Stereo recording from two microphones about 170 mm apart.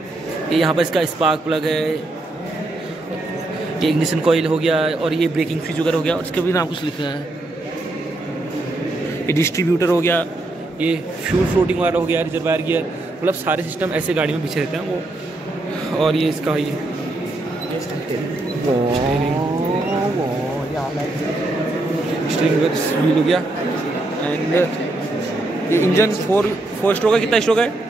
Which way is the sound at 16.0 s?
Centre (ahead or behind).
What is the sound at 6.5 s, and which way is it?
Speech, 25° left (ahead or behind).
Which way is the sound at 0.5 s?
Centre (ahead or behind).